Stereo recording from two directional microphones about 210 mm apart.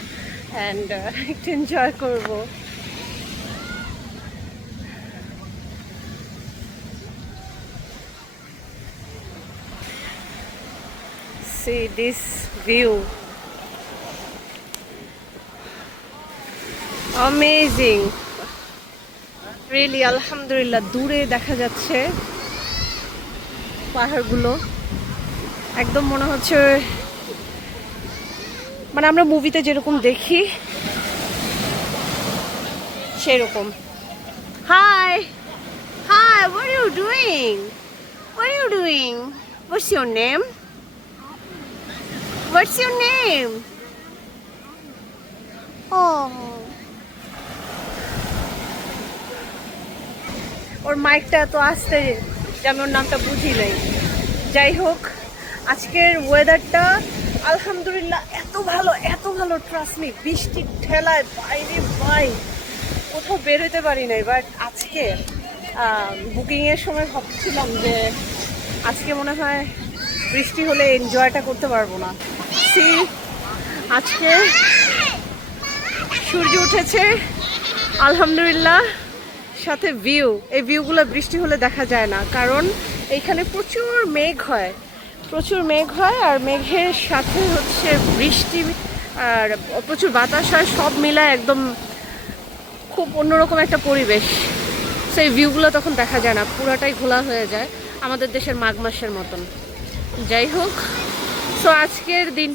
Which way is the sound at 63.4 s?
10° right (ahead or behind).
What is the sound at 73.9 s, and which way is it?
A child's voice, 20° right (ahead or behind).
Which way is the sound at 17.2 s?
5° right (ahead or behind).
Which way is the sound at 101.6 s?
5° right (ahead or behind).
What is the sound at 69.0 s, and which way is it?
Speech, 10° right (ahead or behind).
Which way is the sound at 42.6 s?
Centre (ahead or behind).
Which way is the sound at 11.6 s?
10° right (ahead or behind).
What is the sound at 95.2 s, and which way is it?
Speech, 5° right (ahead or behind).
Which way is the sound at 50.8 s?
5° right (ahead or behind).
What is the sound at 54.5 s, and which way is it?
A woman's voice, 5° right (ahead or behind).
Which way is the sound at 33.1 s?
Centre (ahead or behind).